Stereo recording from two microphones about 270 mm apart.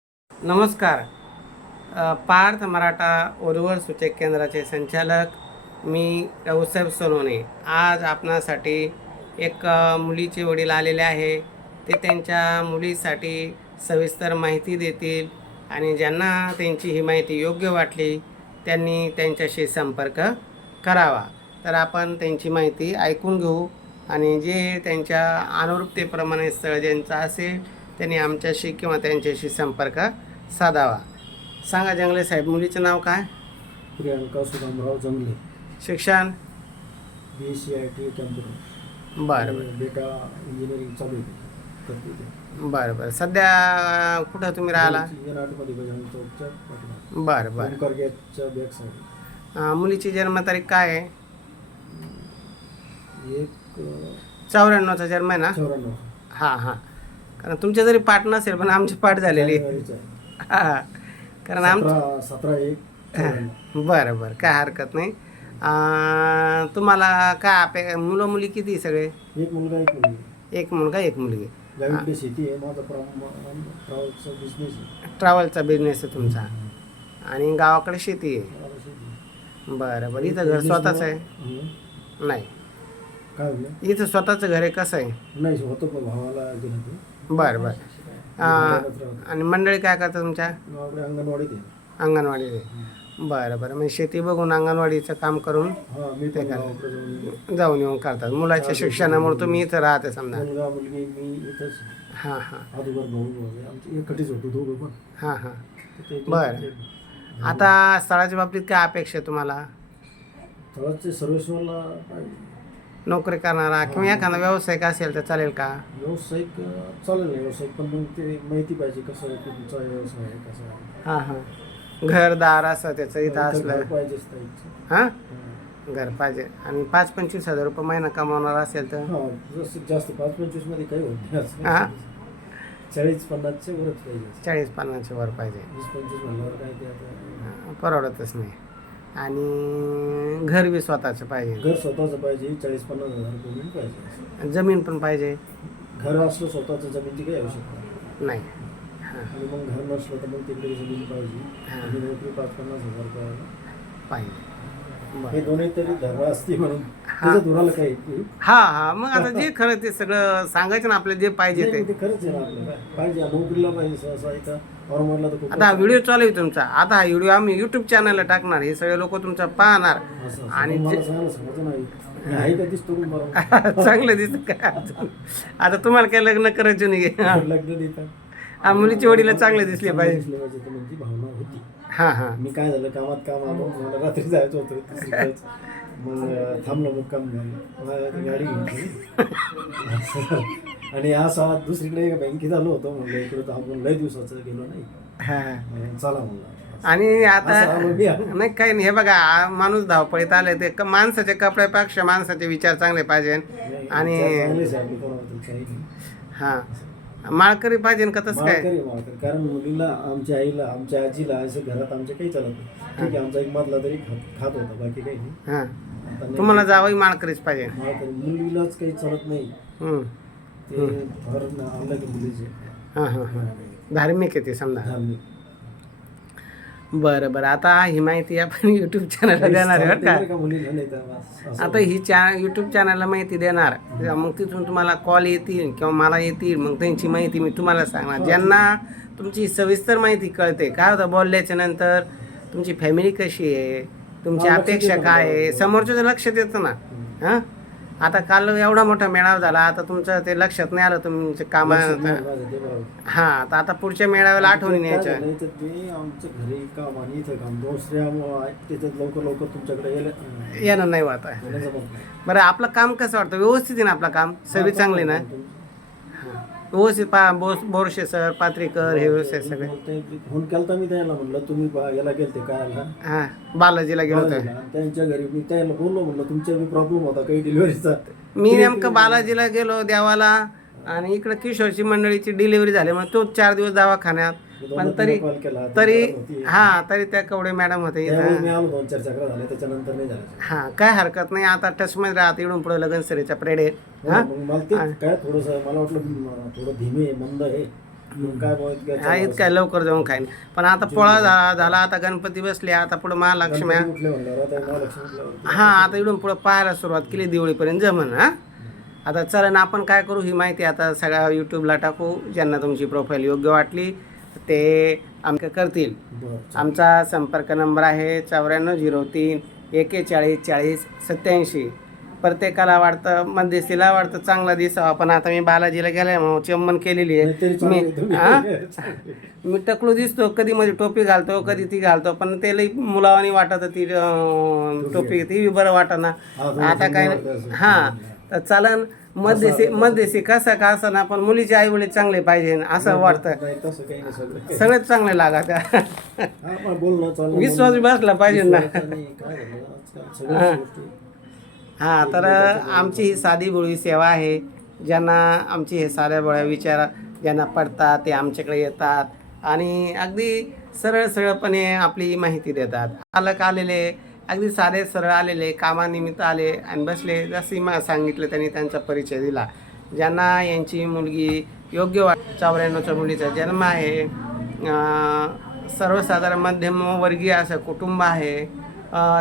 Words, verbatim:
नमस्कार. पार्थ मराठा ओरुवर सूचक केंद्राचे संचालक मी रावसाहेब सोनवणे. आज आपणासाठी एक मुलीचे वडील आलेले आहे. ते त्यांच्या मुलीसाठी सविस्तर माहिती देतील आणि ज्यांना त्यांची ही माहिती योग्य वाटली त्यांनी त्यांच्याशी संपर्क करावा. तर आपण त्यांची माहिती ऐकून घेऊ आणि जे त्यांच्या अनुरूपतेप्रमाणे स्थळ ज्यांचं असेल त्यांनी आमच्याशी किंवा त्यांच्याशी संपर्क साधावा. सांगा जंगले साहेब, मुलीचं नाव काय? प्रियांका सुदामराव जंगले. शिक्षण B C I T computer. बरं बरं. डेटा इंजिनिअरिंग चालू करते. बरं बरं. सध्या कुठं तुम्ही राहिला? बरं बरं. करगेटच्या बॅक साईड. मुलीची जन्मतारीख काय आहे? एक चौऱ्याण्णवचा जन्म आहे ना? चौऱ्याण्णव. हां हां. कारण तुमच्या जरी पाठ नसेल पण आमची पाठ झालेली हां. कारण आम सतरा एक. बरं बरं, काय हरकत नाही. तुम्हाला काय आपे मुलं मुली किती सगळे? एक मुलगा एक मुलगी. एक मुलगा एक मुलगी. शेती आहे. माझा ट्रॅव्हलचा बिझनेस आहे. ट्रॅव्हलचा बिझनेस आहे तुमचा आणि गावाकडे शेती आहे. बरं बरं. इथं घर स्वतःच आहे? नाही. काय इथं स्वतःचं घर आहे? कसं आहे? नाही, होतं पण भावाला दिलं. बरं बरं. आणि मंडळी काय करतात तुमच्या? अंगणवाडीत आहे. अंगणवाडीत आहे. बरं बरं. म्हणजे शेती बघून अंगणवाडीचं काम करून ते जाऊन येऊन करतात. मुलाच्या शिक्षणामुळे तुम्ही इथं राहते समजा? हां हां हां हां. बरं. आता स्थळाच्या बाबतीत काय अपेक्षा आहे तुम्हाला? स्थळाचे सर्व्हिसवाला नोकरी करणारा किंवा एखादा व्यावसायिक असेल तर चालेल का? व्यावसायिक चालेल नाही. व्यावसायिक पण मग ते माहिती पाहिजे कसं आहे, तुमचा व्यवसाय आहे कसा आहे. हां हां. घरदार असं त्याचं इथं असलं पाहिजेच. हां, घर पाहिजे. आणि पाच पंचवीस हजार रुपये महिना कमावणार असेल तर जास्तीत जास्त पाच पंचवीस मध्ये काही होत नाही. हां, चाळीस पन्नासच्या वरच पाहिजे. चाळीस पन्नासच्या वर पाहिजे. वीस पंचवीस म्हणल्यावर काय ते आता परवडतच नाही. आणि घर बी स्वतःचं पाहिजे. घर स्वतःचं पाहिजे. चाळीस पन्नास हजार रुपये पाहिजे. जमीन पण पाहिजे. घर असलं स्वतःचं जमीनची काही आवश्यकता नाही. हां. आणि मग घर नसलं तर मग तिकडे जमीन पाहिजे. आणि नोकरी पाच पन्नास हजार रुपये पाहिजे. हे दोन्ही तरी धर्म असते म्हणून दुराला काही. हां हां. मग आता जे खरं ते सगळं सांगायचं ना आपल्याला, जे पाहिजे ते खरंच आहे ना. आपल्याला पाहिजे नोकरीला पाहिजे सहसा एका. आता हा व्हिडिओ चालू आहे तुमचा. आता हा व्हिडिओ आम्ही युट्यूब चॅनलला टाकणार. हे सगळे लोक तुमचा पाहणार आणि चांगलं दिसत काय. आता तुम्हाला काय लग्न करायचं नाही? हा, मुलीची वडील चांगले दिसले पाहिजे. हां हां. मी काय झालं, कामात काम आलो, मला रात्री जायचं होतं. मग थांबलं, मग काम झालं, गाडी घेतली आणि या सात दुसरीकडे बँकेत आलो होतो. म्हणलं इकडे तर आपण लय दिवसाचं गेलो नाही. हां, चला म्हणलं. आणि आता नाही काही नाही. हे बघा, माणूस धावपळीत आले ते माणसाच्या कपड्यापेक्षा माणसाचे विचार चांगले पाहिजे. आणि हां माळकरी पाहिजे का तसं काय? माळकरी माळकरी कारण मुलीला आमच्या आईला आमच्या आजीला असं घरात आमच्या काही चालत नाही. ठीक आहे, आमचा एक मधला तरी खात खात होता, बाकी काही नाही. हां, तुम्हाला जावई माळकरीच पाहिजे? माळकरी. मुलीलाच काही चालत नाही. हं, ते फार आणलं की मुलीचे. हां हां हां, धार्मिक आहे ते समजा. धार्मिक. बरं बरं, आता ही माहिती आपण यूट्यूब चॅनलला देणार आहे का? आता ही चॅ यूट्यूब चॅनलला माहिती देणार, मग तिथून तुम्हाला कॉल येतील किंवा मला येतील, मग त्यांची माहिती मी तुम्हाला सांगणार. ज्यांना तुमची सविस्तर माहिती कळते, काय होतं बोलल्याच्या नंतर तुमची फॅमिली कशी आहे, तुमची अपेक्षा काय आहे, समोरचं लक्षात येतं ना. हां, आता काल एवढा मोठा मेळावा झाला, आता तुमचं ते लक्षात नाही आलं तुमचं काम. हां, तर आता पुढच्या मेळाव्याला आठवणी न्यायच्या. आमच्या घरी काम आणि इथं काम दुसऱ्यामुळे त्याच्यात लवकर लवकर तुमच्याकडे येणं नाही होत आहे. बरं, आपलं काम कसं वाटतं? व्यवस्थित आहे ना आपलं काम? सगळी चांगली ना? व्यवस्थित पा बोस बोरशे सर पात्रीकर हे व्यवस्थित सगळे. फोन केला मी त्याला, म्हणलं तुम्ही याला गेलते काय? हां, बालाजीला गेलो होतो त्यांच्या घरी. मी त्याला बोललो, म्हणलं तुमच्या प्रॉब्लेम होता काही डिलिव्हरीचा. मी नेमकं बालाजीला गेलो देवाला, आणि इकडं किशोरची मंडळीची डिलिव्हरी झाली, मग तोच चार दिवस दवाखान्यात. पण तरी तरी हां, तरी त्या कवडे मॅडम होते. दोन चार चक्र झाले, त्याच्यानंतर नाही झालं. हां, काय हरकत नाही. आता टचमध्ये राहत इकडून पुढे लगनसरीच्या प्रेडे. हां, काय थोडंसं मला वाटलं थोडं धीमे मंद आहे काय, आहेत काय लवकर जाऊन खाईन. पण आता पोळा झाला झाला आता गणपती बसले, आता पुढे महालक्ष्म्या. हां, आता इकडून पुढे पाहायला सुरुवात केली दिवाळीपर्यंत जमन. हां, आता चलन आपण काय करू, ही माहिती आता सगळ्या यूट्यूबला टाकू. ज्यांना तुमची प्रोफाईल योग्य वाटली ते आमचं करतील. आमचा संपर्क नंबर आहे चौऱ्याण्णव झिरो तीन एकेचाळीस चाळीस सत्याऐंशी. प्रत्येकाला वाटतं मध्यस्थीला वाटतं चांगला दिसावा, पण आता मी बालाजीला गेलाय मग चम्मन केलेली आहे मी. हां, मी टकलू दिसतो, कधी मध्ये टोपी घालतो कधी ती घालतो, पण ते लई मुलावानी वाटत ती टोपी, ती बरं वाटत ना. आता काय हां, तर चालन मध्यस्थी मध्यस्थी कसं का असं ना, पण मुलीचे आई वडील चांगले पाहिजे असं वाटतं. सगळेच चांगले लागा त्या, विश्वास बसला पाहिजे ना. हां, तर आमची ही साधी बोळी सेवा आहे. ज्यांना आमची हे साध्या बोळ्या विचार ज्यांना पडतात ते आमच्याकडे येतात आणि अगदी सरळ सरळपणे आपली माहिती देतात. पालक आलेले अगदी साधे सरळ आलेले, कामानिमित्त आले आणि बसले, जशी मा सांगितलं त्यांनी त्यांचा परिचय दिला. ज्यांना यांची मुलगी योग्य वाट चौऱ्याण्णवच्या मुलीचा जन्म आहे, सर्वसाधारण मध्यमवर्गीय असं कुटुंब आहे,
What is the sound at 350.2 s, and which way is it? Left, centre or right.
Speech, right.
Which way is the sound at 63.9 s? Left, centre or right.
Centre.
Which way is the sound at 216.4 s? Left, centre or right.
Centre.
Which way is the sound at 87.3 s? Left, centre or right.
Centre.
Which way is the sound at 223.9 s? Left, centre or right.
Centre.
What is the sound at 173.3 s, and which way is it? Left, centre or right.
A man's voice, centre.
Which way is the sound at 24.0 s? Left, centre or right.
Centre.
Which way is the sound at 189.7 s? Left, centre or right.
Centre.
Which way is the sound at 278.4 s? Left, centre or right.
Centre.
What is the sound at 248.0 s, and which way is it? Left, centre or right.
Speech, centre.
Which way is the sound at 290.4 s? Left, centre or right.
Centre.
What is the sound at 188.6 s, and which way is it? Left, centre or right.
A man's voice, centre.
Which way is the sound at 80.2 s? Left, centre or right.
Centre.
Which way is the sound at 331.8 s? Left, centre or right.
Centre.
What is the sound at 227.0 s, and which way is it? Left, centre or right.
Speech, centre.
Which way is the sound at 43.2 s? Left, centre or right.
Centre.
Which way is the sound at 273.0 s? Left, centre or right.
Centre.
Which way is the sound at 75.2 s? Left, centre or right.
Centre.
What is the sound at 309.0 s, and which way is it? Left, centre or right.
Speech, centre.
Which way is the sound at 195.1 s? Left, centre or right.
Centre.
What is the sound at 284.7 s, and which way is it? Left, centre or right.
Speech, centre.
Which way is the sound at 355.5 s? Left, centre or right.
Centre.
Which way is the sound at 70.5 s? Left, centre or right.
Centre.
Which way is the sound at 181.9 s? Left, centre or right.
Centre.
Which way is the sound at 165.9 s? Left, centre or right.
Centre.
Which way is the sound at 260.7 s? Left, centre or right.
Centre.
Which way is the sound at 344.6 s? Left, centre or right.
Centre.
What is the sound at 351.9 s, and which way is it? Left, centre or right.
Speech, centre.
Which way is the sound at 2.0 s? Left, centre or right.
Centre.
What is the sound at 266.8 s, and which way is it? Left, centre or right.
Speech, centre.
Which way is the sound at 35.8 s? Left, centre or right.
Centre.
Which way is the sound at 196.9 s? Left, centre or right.
Centre.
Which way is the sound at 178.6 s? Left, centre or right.
Centre.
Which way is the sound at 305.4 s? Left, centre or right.
Centre.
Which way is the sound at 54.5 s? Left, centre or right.
Centre.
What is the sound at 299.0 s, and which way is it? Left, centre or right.
Speech, centre.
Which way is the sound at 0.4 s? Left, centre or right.
Centre.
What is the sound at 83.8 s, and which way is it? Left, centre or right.
Speech, centre.